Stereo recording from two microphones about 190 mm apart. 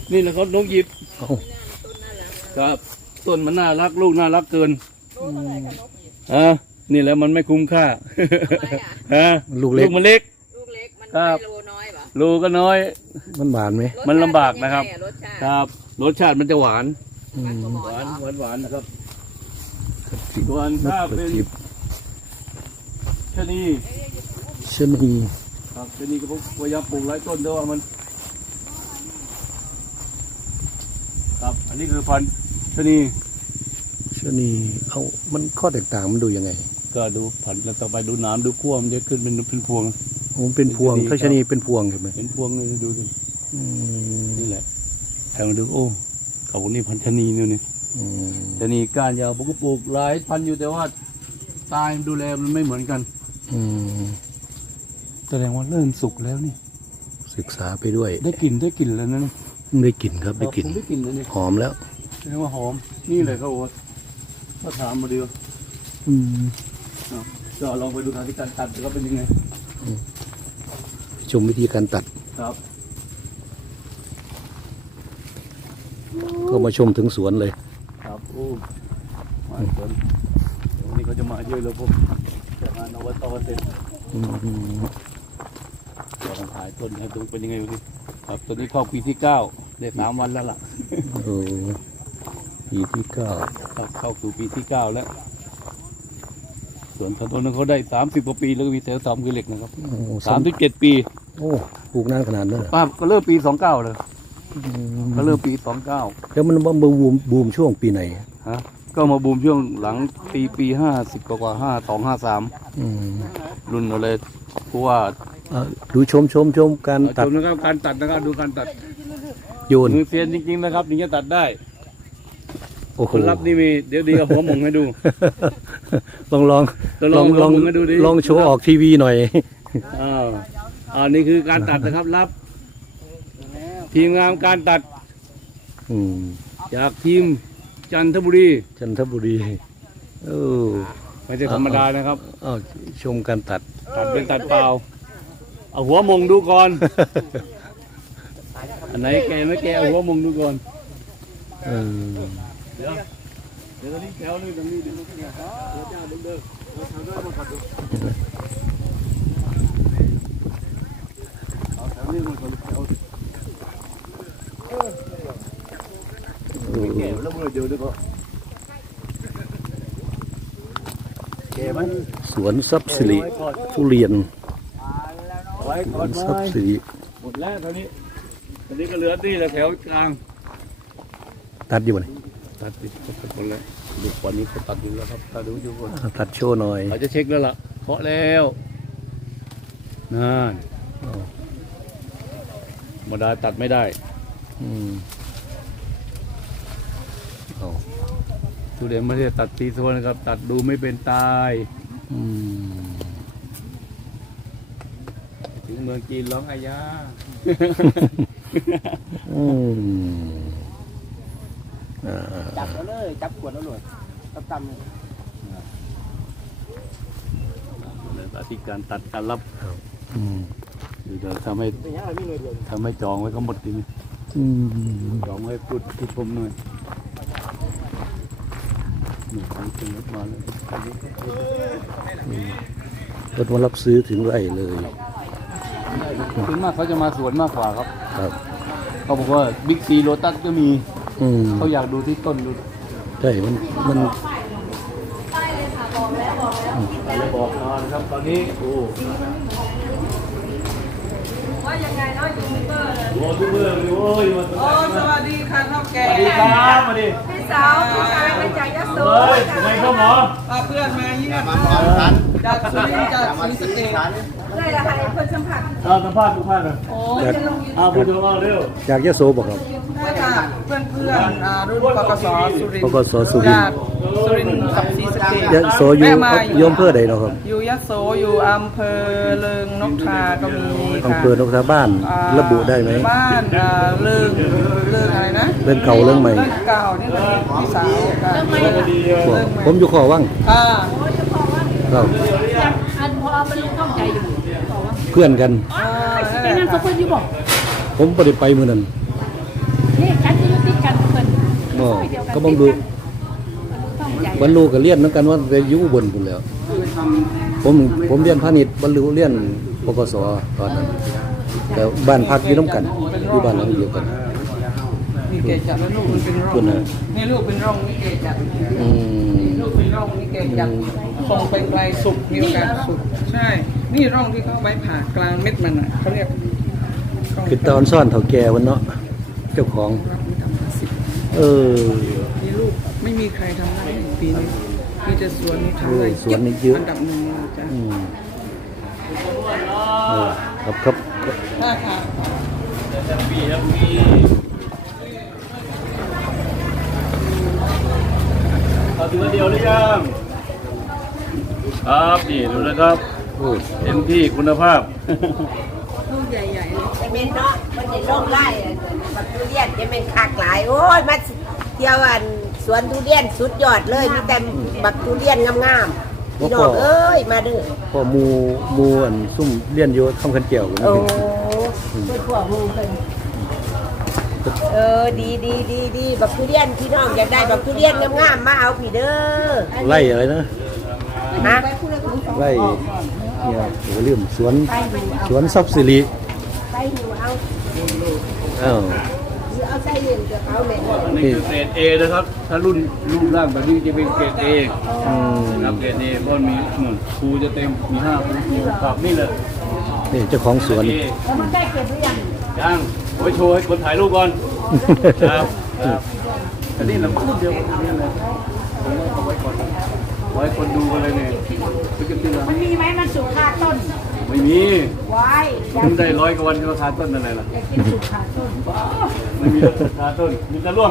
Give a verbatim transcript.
นี่นะครับนกหยิบครับต้นมันน่ารักลูกน่ารักเกินอ่านี่แหละมันไม่คุ้มค่าฮะลูกเล็กมันเล็กลูกเล็กมันโลน้อยป่ะโลก็น้อยมันหวานไหมมันลำบากนะครับครับรสชาติมันจะหวานหวานหวานหวานนะครับส่วนถ้าเป็นชะนีชะนีครับชะนีก็พยายามปลูกหลายต้นด้วยมันครับอันนี้คือพันธุ์ชะนีชะนีเอามันข้อแตกต่างมันดูยังไงก็ดูผันแล้วต่อไปดูน้ำดูขั้วมันจะขึ้นเป็นเป็นพวงผมเป็นพวงถ้าชะนีเป็นพวงใช่ไหมเป็นพวงเลยดูดินี่แหละแทงดูโอ้เขาพวกนี้พันธุ์ชะนีนี่นี่ชะนีก้านยาวผมก็ปลูกหลายพันธุ์อยู่แต่ว่าตายดูแลมันไม่เหมือนกันแสดงว่าเริ่มสุกแล้วนี่ศึกษาไปด้วยได้กลิ่นได้กลิ่นแล้วนะได้กลิ่นครับได้กลิ่นได้กลิ่นแล้วนี่หอมแล้วแสดงว่าหอมนี่เลยเขาบอกก็ถามมาดีว่าอืมก็ลองไปดูทางที่การตัดก็เป็นยังไงชมวิธีการตัดครับก็มาชมถึงสวนเลยครับโอ้มาสวนวันนี้เขาจะมาเยอะเลยพวกแต่งานอบตเสร็จลองถ่ายต้นให้ดูเป็นยังไงดูดิครับต้นนี้เข้าปีที่เก้าได้สามวันแล้วล่ะโอ้ปีที่เก้าเข้าสู่ปีที่เก้าแล้วส่วนต้นนั้นเขาได้สามสิบกว่าปีแล้วก็มีแต่สามคือเหล็กนะครับสามถึงเจ็ดปีโอ้ปลูกนานขนาดนั้นป้าก็เริ่มปีสองเก้าเลยก็เริ่มปีสองเก้าแล้วมันมาบูมบูมช่วงปีไหนฮะก็มาบูมช่วงหลังปีปีห้าสิบกว่าห้าสองห้าสามรุ่นอะไรเพราะว่าดูชมชมชมการตัดนะครับการตัดนะครับดูการตัดโยนมือเซียนจริงๆนะครับถึงจะตัดได้คนรับนี่มีเดี๋ยวดีกับผมมองให้ดูลองลองลองลองลองโชว์ออกทีวีหน่อยอ่าอ่านี่คือการตัดนะครับรับทีมงานการตัดจากทีมจันทบุรีจันทบุรีเออไม่ใช่ธรรมดานะครับอ้าวชมการตัดตัดเป็นตัดเปล่าเอาหัวมงดูก่อนอันไหนแกไม่แกเอาหัวมงดูก่อนเออเดี๋ยวเดี๋ยวตอนนี้แถวเลยตรงนี้เดี๋ยวเราเจ้าเดิมเดิมเราทำได้มาก่อนดูเอาแถวนี้มาก่อนแถวแก่แล้วมันเดี๋ยวเดี๋ยวก็แก่ไหมสวนทรัพย์สิริทุเรียนสวนทรัพย์สิริหมดแล้วตอนนี้ตอนนี้ก็เหลือที่แถวกลางตัดอยู่ไหนตัดติดตัดหมดแล้วดูวันนี้เขาตัดอยู่แล้วครับตัดดูอยู่ก่อนตัดโชว์หน่อยเขาจะเช็คแล้วล่ะเคาะแล้วนั่นธรรมดาตัดไม่ได้อืมทุเรียนไม่ใช่ตัดตีโซนนะครับตัดดูไม่เป็นตายอืมถึงเมืองจีนร้องอายาอืมจับแล้วเลยจับขวดแล้วเลย ต่ำๆเลยอาทิตย์การตัดการรับเดี๋ยวทำให้ทำให้จองไว้ก็หมดทีนี้จองไว้พูดพูดชมหน่อยหนึ่งพันถึงรถมาเลยรถมารับซื้อถึงไร่เลยถึงมากเขาจะมาสวนมากกว่าครับเขาบอกว่าบิ๊กซีโลตัสก็มีเขาอยากดูที่ต้นดูใช่มันมันจะบอกนอนครับตอนนี้โอ้ว่ายังไงเนาะยูทูบเบอร์เลยยูทูบเบอร์โอ้ยมาสวัสดีค่ะท่านแก่สวัสดีครับมาดิพี่สาวพี่ชายมาจากยะโสไงพ่อหมอเพื่อนมาเยี่ยมจากสุรินทร์จากศรีสะเกษได้ละค่ะเพื่อนสัมผัสเอาสัมภาษณ์สัมภาษณ์เลยโอ้ยเอาพูดถึงเอาเร็วจากยะโสบอกครับเพื่อนเพื่อนรุ่นปกสสุรินทร์ปกสสุรินทร์สุรินทร์กับศรีสะเกษยะโสอยู่ยมเพื่อใดเราครับอยู่ยะโสอยู่อำเภอเลิงนกทาก็มีอำเภอนกทาบ้านระบุได้ไหมบ้านเลิงเลิงอะไรนะเลิงเก่าเลิงใหม่เลิงเก่านี่เป็นพี่สาวกันผมอยู่ขอว่างครับอันพอเป็นลูกต้องใจอยู่เพื่อนกันเป็นนั่นก็เพื่อนอยู่บอกผมไปไปเมื่อนั้นนี่กันที่ติดกันเพื่อนก็บังดูบรรลุกับเลี้ยนเหมือนกันว่าจะอยู่บนคุณแล้วผมผมเรียนพาณิชย์บรรลุเรียนปกสตอนนั้นแต่บ้านพักอยู่น้ำกันอยู่บ้านหลังเดียวกันนี่เกจัดแล้วลูกมันเป็นร่องนี่ลูกเป็นร่องนี่เกจัดลูกเป็นร่องนี่เกจัดส่งไปไกลสุกมีโอกาสสุกใช่นี่ร่องที่เขาไว้ผ่ากลางเม็ดมันอ่ะเขาเรียกคือตอนซ่อนเถาแก่วันเนาะเจ้าของเออมีลูกไม่มีใครทำได้ปีนี้มีแต่สวนนี้ทำได้สวนนี้เยอะอันดับหนึ่งจ้ะครับครับค่ะค่ะเอาตัวเดียวหรือยังครับนี่ดูนะครับเต็มที่คุณภาพลูกใหญ่ๆเลยจะเป็นเนาะมันจะโล่งไร่แบบทุเรียนจะเป็นคากหลายโอ้ยมาเที่ยวอันสวนทุเรียนสุดยอดเลยมีแต่บักทุเรียนงามๆพี่น้องเอ้ยมาเด้อพ่อมูมูอันซุ่มเลี้ยนอยู่ทำกันเกี่ยวโอ้เป็นพวกมูกันเออดีดีดีดีบักทุเรียนพี่น้องอยากได้บักทุเรียนงามๆมาเอาพี่เด้อไล่อะไรนะฮะไล่เนี่ยโอ้ลืมสวนสวนทรัพย์สิริไปหิวเอาเอ้าเอาใส่เย็นจะเอาแม่นี่คือเกรด เอ นะครับถ้ารุ่นรูปร่างแบบนี้จะเป็นเกรด เอ นะครับเกรด เอ เพราะมีหนึ่งครูจะเต็มมีห้าครูครับนี่เลยนี่เจ้าของสวนแล้วมันได้เก็บหรือยังยังไว้โชว์ให้คนถ่ายรูปก่อนครับครับอันนี้เราพูดเดียวกันนี่เลยผมว่าเอาไว้ก่อนไว้คนดูกันเลยเนี่ยมันมีไหมมันสุกขาต้นไม่มีว้ายคุณได้ร้อยกว่าวันก็ขาต้นอะไรล่ะไม่มีขาต้นมีแต่ร่วง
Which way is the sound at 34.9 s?
10° right (ahead or behind).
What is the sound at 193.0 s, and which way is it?
Speech, 60° left (ahead or behind).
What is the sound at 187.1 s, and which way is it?
Speech, 50° left (ahead or behind).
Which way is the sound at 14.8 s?
55° right (ahead or behind).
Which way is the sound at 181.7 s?
15° right (ahead or behind).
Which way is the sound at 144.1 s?
40° right (ahead or behind).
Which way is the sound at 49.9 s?
40° left (ahead or behind).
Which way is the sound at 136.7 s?
55° right (ahead or behind).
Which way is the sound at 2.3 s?
55° right (ahead or behind).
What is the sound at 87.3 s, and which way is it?
Speech, 40° left (ahead or behind).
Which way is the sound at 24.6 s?
15° right (ahead or behind).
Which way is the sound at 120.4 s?
20° right (ahead or behind).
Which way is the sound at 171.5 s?
5° left (ahead or behind).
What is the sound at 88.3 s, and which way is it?
Speech, 30° left (ahead or behind).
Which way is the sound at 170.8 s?
25° left (ahead or behind).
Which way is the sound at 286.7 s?
10° left (ahead or behind).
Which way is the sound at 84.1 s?
15° right (ahead or behind).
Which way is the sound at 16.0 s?
45° right (ahead or behind).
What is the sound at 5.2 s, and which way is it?
Speech, 35° right (ahead or behind).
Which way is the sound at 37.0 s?
40° right (ahead or behind).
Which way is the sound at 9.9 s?
40° right (ahead or behind).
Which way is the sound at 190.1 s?
65° left (ahead or behind).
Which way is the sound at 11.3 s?
45° right (ahead or behind).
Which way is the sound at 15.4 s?
25° right (ahead or behind).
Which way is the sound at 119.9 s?
15° left (ahead or behind).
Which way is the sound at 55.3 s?
25° left (ahead or behind).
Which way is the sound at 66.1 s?
15° right (ahead or behind).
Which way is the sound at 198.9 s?
60° left (ahead or behind).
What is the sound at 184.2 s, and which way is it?
Speech, 40° right (ahead or behind).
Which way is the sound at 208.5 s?
45° left (ahead or behind).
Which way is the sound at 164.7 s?
15° right (ahead or behind).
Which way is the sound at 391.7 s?
5° right (ahead or behind).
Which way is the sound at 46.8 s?
45° right (ahead or behind).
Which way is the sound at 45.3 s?
55° right (ahead or behind).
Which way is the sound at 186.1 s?
10° right (ahead or behind).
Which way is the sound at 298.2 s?
30° right (ahead or behind).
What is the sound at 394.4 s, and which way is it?
Speech, 45° right (ahead or behind).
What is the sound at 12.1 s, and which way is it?
Speech, 5° right (ahead or behind).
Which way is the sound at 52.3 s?
10° right (ahead or behind).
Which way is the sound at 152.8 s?
55° right (ahead or behind).